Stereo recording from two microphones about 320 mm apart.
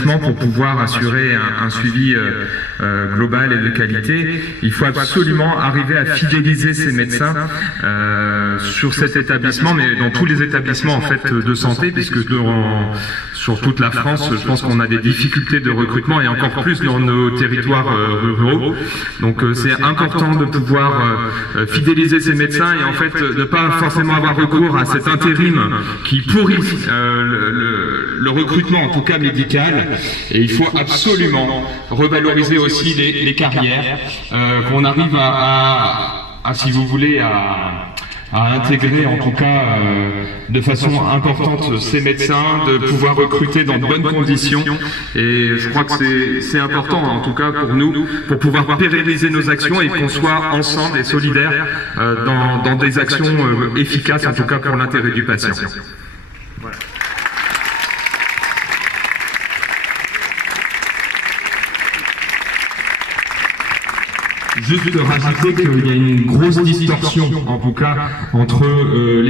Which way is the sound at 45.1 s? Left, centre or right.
Centre.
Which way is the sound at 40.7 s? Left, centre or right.
Right.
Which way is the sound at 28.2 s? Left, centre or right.
Right.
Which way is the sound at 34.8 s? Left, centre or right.
Centre.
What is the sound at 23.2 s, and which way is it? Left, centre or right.
A man's voice, centre.